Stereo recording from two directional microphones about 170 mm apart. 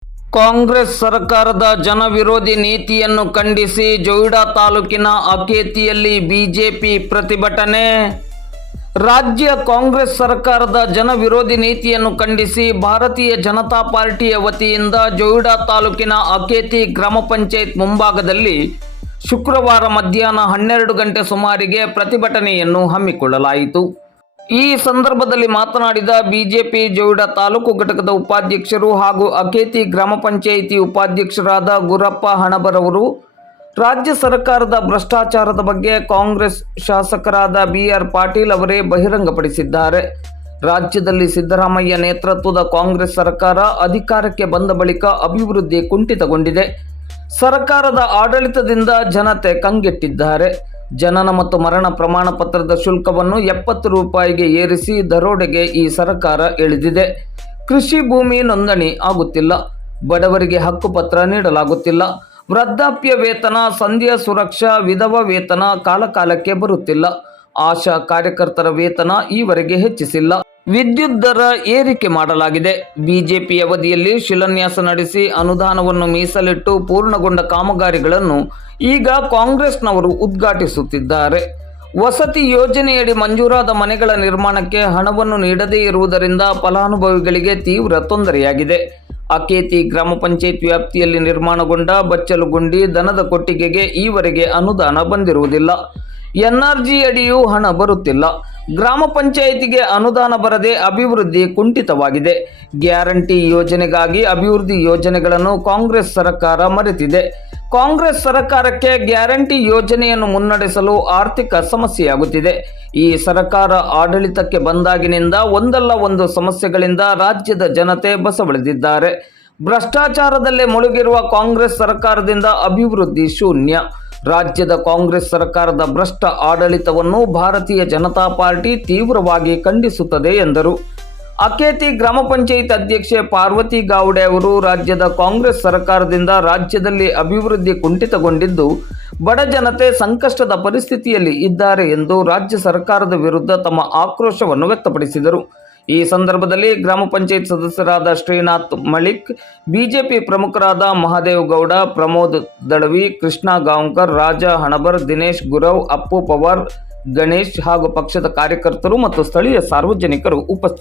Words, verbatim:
ಕಾಂಗ್ರೆಸ್ ಸರ್ಕಾರದ ಜನವಿರೋಧಿ ನೀತಿಯನ್ನು ಖಂಡಿಸಿ ಜೊಯ್ಡಾ ತಾಲೂಕಿನ ಅಕೇತಿಯಲ್ಲಿ ಬಿಜೆಪಿ ಪ್ರತಿಭಟನೆ. ರಾಜ್ಯ ಕಾಂಗ್ರೆಸ್ ಸರ್ಕಾರದ ಜನವಿರೋಧಿ ನೀತಿಯನ್ನು ಖಂಡಿಸಿ ಭಾರತೀಯ ಜನತಾ ಪಾರ್ಟಿಯ ವತಿಯಿಂದ ಜೊಯ್ಡಾ ತಾಲೂಕಿನ ಅಕೇತಿ ಗ್ರಾಮ ಪಂಚಾಯತ್ ಮುಂಭಾಗದಲ್ಲಿ ಶುಕ್ರವಾರ ಮಧ್ಯಾಹ್ನ ಹನ್ನೆರಡು ಗಂಟೆ ಸುಮಾರಿಗೆ ಪ್ರತಿಭಟನೆಯನ್ನು ಹಮ್ಮಿಕೊಳ್ಳಲಾಯಿತು. ಈ ಸಂದರ್ಭದಲ್ಲಿ ಮಾತನಾಡಿದ ಬಿಜೆಪಿ ಜೊಯ್ಡಾ ತಾಲೂಕು ಘಟಕದ ಉಪಾಧ್ಯಕ್ಷರು ಹಾಗೂ ಅಕೇತಿ ಗ್ರಾಮ ಪಂಚಾಯಿತಿ ಉಪಾಧ್ಯಕ್ಷರಾದ ಗುರಪ್ಪ ಹಣಬರವರು ರಾಜ್ಯ ಸರ್ಕಾರದ ಭ್ರಷ್ಟಾಚಾರದ ಬಗ್ಗೆ ಕಾಂಗ್ರೆಸ್ ಶಾಸಕರಾದ ಬಿ ಆರ್ ಪಾಟೀಲ್ ಅವರೇ ಬಹಿರಂಗಪಡಿಸಿದ್ದಾರೆ. ರಾಜ್ಯದಲ್ಲಿ ಸಿದ್ದರಾಮಯ್ಯ ನೇತೃತ್ವದ ಕಾಂಗ್ರೆಸ್ ಸರ್ಕಾರ ಅಧಿಕಾರಕ್ಕೆ ಬಂದ ಬಳಿಕ ಅಭಿವೃದ್ಧಿ ಕುಂಠಿತಗೊಂಡಿದೆ. ಸರ್ಕಾರದ ಆಡಳಿತದಿಂದ ಜನತೆ ಕಂಗೆಟ್ಟಿದ್ದಾರೆ. ಜನನ ಮತ್ತು ಮರಣ ಪ್ರಮಾಣ ಪತ್ರದ ಶುಲ್ಕವನ್ನು ಎಪ್ಪತ್ತು ರೂಪಾಯಿಗೆ ಏರಿಸಿ ದರೋಡೆಗೆ ಈ ಸರ್ಕಾರ ಇಳಿದಿದೆ. ಕೃಷಿ ಭೂಮಿ ನೋಂದಣಿ ಆಗುತ್ತಿಲ್ಲ. ಬಡವರಿಗೆ ಹಕ್ಕುಪತ್ರ ನೀಡಲಾಗುತ್ತಿಲ್ಲ. ವೃದ್ಧಾಪ್ಯ ವೇತನ, ಸಂಧ್ಯಾ ಸುರಕ್ಷಾ, ವಿಧವಾ ವೇತನ ಕಾಲಕಾಲಕ್ಕೆ ಬರುತ್ತಿಲ್ಲ. ಆಶಾ ಕಾರ್ಯಕರ್ತರ ವೇತನ ಈವರೆಗೆ ಹೆಚ್ಚಿಸಿಲ್ಲ. ವಿದ್ಯುತ್ ದರ ಏರಿಕೆ ಮಾಡಲಾಗಿದೆ. ಬಿಜೆಪಿ ಅವಧಿಯಲ್ಲಿ ಶಿಲಾನ್ಯಾಸ ನಡೆಸಿ ಅನುದಾನವನ್ನು ಮೀಸಲಿಟ್ಟು ಪೂರ್ಣಗೊಂಡ ಕಾಮಗಾರಿಗಳನ್ನು ಈಗ ಕಾಂಗ್ರೆಸ್ನವರು ಉದ್ಘಾಟಿಸುತ್ತಿದ್ದಾರೆ. ವಸತಿ ಯೋಜನೆಯಡಿ ಮಂಜೂರಾದ ಮನೆಗಳ ನಿರ್ಮಾಣಕ್ಕೆ ಹಣವನ್ನು ನೀಡದೇ ಇರುವುದರಿಂದ ಫಲಾನುಭವಿಗಳಿಗೆ ತೀವ್ರ ತೊಂದರೆಯಾಗಿದೆ. ಅಕೇತಿ ಗ್ರಾಮ ಪಂಚಾಯತ್ ವ್ಯಾಪ್ತಿಯಲ್ಲಿ ನಿರ್ಮಾಣಗೊಂಡ ಬಚ್ಚಲುಗುಂಡಿ ದನದ ಕೊಟ್ಟಿಗೆಗೆ ಈವರೆಗೆ ಅನುದಾನ ಬಂದಿರುವುದಿಲ್ಲ. ಎನ್ಆರ್ಜಿ ಅಡಿಯೂ ಹಣ ಬರುತ್ತಿಲ್ಲ. ಗ್ರಾಮ ಪಂಚಾಯಿತಿಗೆ ಅನುದಾನ ಬರದೆ ಅಭಿವೃದ್ಧಿ ಕುಂಠಿತವಾಗಿದೆ. ಗ್ಯಾರಂಟಿ ಯೋಜನೆಗಾಗಿ ಅಭಿವೃದ್ಧಿ ಯೋಜನೆಗಳನ್ನು ಕಾಂಗ್ರೆಸ್ ಸರ್ಕಾರ ಮರೆತಿದೆ. ಕಾಂಗ್ರೆಸ್ ಸರ್ಕಾರಕ್ಕೆ ಗ್ಯಾರಂಟಿ ಯೋಜನೆಯನ್ನು ಮುನ್ನಡೆಸಲು ಆರ್ಥಿಕ ಸಮಸ್ಯೆಯಾಗುತ್ತಿದೆ. ಈ ಸರ್ಕಾರ ಆಡಳಿತಕ್ಕೆ ಬಂದಾಗಿನಿಂದ ಒಂದಲ್ಲ ಒಂದು ಸಮಸ್ಯೆಗಳಿಂದ ರಾಜ್ಯದ ಜನತೆ ಬಸವಳಿದಿದ್ದಾರೆ. ಭ್ರಷ್ಟಾಚಾರದಲ್ಲೇ ಮುಳುಗಿರುವ ಕಾಂಗ್ರೆಸ್ ಸರ್ಕಾರದಿಂದ ಅಭಿವೃದ್ಧಿ ಶೂನ್ಯ. ರಾಜ್ಯದ ಕಾಂಗ್ರೆಸ್ ಸರ್ಕಾರದ ಭ್ರಷ್ಟ ಆಡಳಿತವನ್ನು ಭಾರತೀಯ ಜನತಾ ಪಾರ್ಟಿ ತೀವ್ರವಾಗಿ ಖಂಡಿಸುತ್ತದೆ ಎಂದರು. ಅಕೇತಿ ಗ್ರಾಮ ಪಂಚಾಯತ್ ಅಧ್ಯಕ್ಷೆ ಪಾರ್ವತಿ ಗಾವಡೆ ಅವರು ರಾಜ್ಯದ ಕಾಂಗ್ರೆಸ್ ಸರ್ಕಾರದಿಂದ ರಾಜ್ಯದಲ್ಲಿ ಅಭಿವೃದ್ಧಿ ಕುಂಠಿತಗೊಂಡಿದ್ದು ಬಡ ಜನತೆ ಸಂಕಷ್ಟದ ಪರಿಸ್ಥಿತಿಯಲ್ಲಿ ಇದ್ದಾರೆ ಎಂದು ರಾಜ್ಯ ಸರ್ಕಾರದ ವಿರುದ್ಧ ತಮ್ಮ ಆಕ್ರೋಶವನ್ನು ವ್ಯಕ್ತಪಡಿಸಿದರು. ಈ ಸಂದರ್ಭದಲ್ಲಿ ಗ್ರಾಮ ಪಂಚಾಯತ್ ಸದಸ್ಯರಾದ ಶ್ರೀನಾಥ್ ಮಳಿಕ್, ಬಿಜೆಪಿ ಪ್ರಮುಖರಾದ ಮಹಾದೇವ್ ಗೌಡ, ಪ್ರಮೋದ್ ದಳವಿ, ಕೃಷ್ಣ ಗಾಂವ್ಕರ್, ರಾಜ ಹಣಬರ್, ದಿನೇಶ್ ಗುರವ್, ಅಪ್ಪು ಪವಾರ್, ಗಣೇಶ್ ಹಾಗೂ ಪಕ್ಷದ ಕಾರ್ಯಕರ್ತರು ಮತ್ತು ಸ್ಥಳೀಯ ಸಾರ್ವಜನಿಕರು ಉಪಸ್ಥಿತರಿದ್ದರು.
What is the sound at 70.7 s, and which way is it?
A man's voice, 40° left (ahead or behind).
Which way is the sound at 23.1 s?
30° left (ahead or behind).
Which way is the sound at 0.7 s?
35° left (ahead or behind).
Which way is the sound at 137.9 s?
20° left (ahead or behind).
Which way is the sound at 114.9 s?
25° left (ahead or behind).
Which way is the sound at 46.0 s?
25° left (ahead or behind).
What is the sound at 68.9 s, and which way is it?
A man's voice, 20° left (ahead or behind).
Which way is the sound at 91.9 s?
25° left (ahead or behind).